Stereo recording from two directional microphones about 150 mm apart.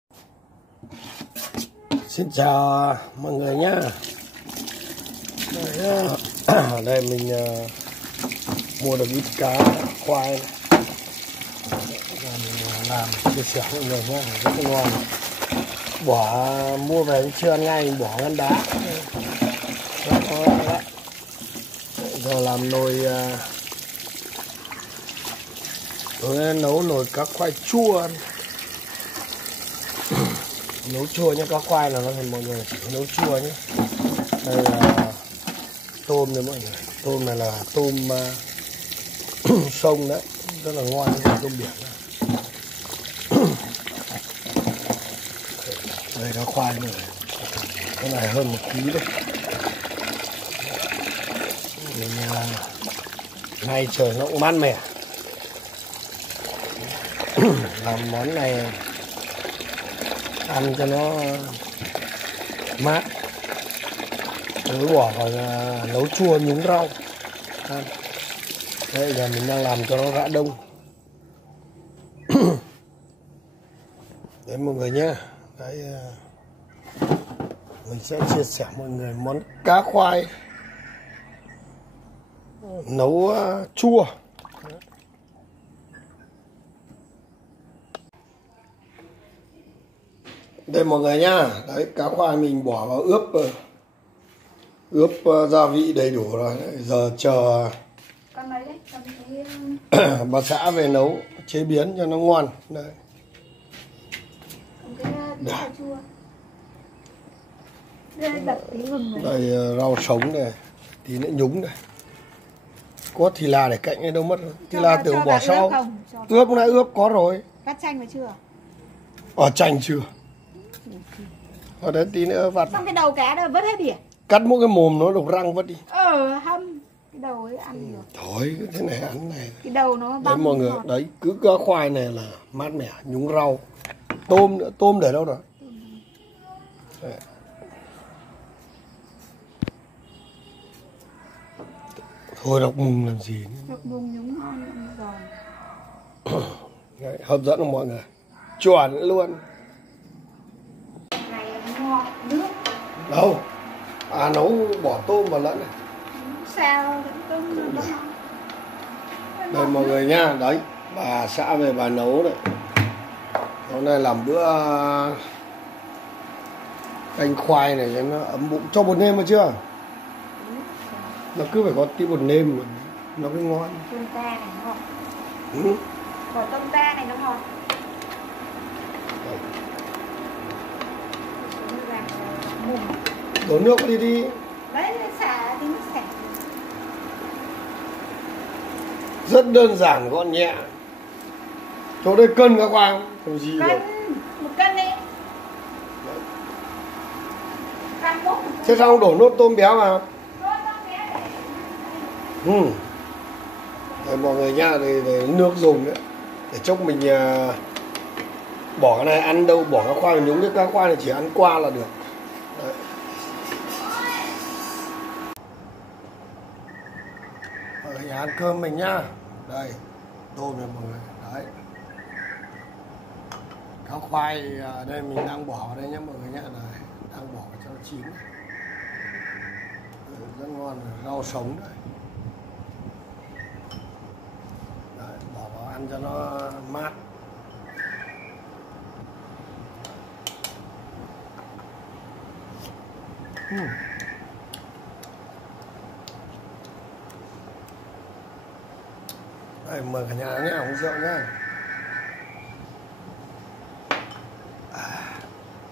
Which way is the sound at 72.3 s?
5° left (ahead or behind).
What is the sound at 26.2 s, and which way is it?
Speech, 5° left (ahead or behind).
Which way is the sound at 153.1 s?
Centre (ahead or behind).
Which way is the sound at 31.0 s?
5° left (ahead or behind).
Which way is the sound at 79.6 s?
5° left (ahead or behind).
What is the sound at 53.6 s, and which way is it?
Speech, 10° left (ahead or behind).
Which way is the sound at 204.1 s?
5° right (ahead or behind).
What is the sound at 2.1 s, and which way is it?
Speech, 25° left (ahead or behind).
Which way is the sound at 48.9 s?
Centre (ahead or behind).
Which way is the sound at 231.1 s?
5° left (ahead or behind).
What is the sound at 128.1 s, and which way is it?
Speech, 5° right (ahead or behind).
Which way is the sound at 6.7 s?
5° left (ahead or behind).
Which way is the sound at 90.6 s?
5° right (ahead or behind).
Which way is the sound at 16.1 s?
10° left (ahead or behind).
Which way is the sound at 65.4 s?
15° left (ahead or behind).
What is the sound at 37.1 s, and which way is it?
Speech, 15° right (ahead or behind).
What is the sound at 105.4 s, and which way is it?
A man's voice, centre (ahead or behind).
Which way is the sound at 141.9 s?
Centre (ahead or behind).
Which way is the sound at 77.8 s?
20° left (ahead or behind).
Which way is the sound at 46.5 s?
10° left (ahead or behind).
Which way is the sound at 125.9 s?
50° right (ahead or behind).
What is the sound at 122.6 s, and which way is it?
A woman's voice, 55° right (ahead or behind).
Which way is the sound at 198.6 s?
15° left (ahead or behind).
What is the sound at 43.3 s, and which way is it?
Water, 15° left (ahead or behind).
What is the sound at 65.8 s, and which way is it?
Speech, centre (ahead or behind).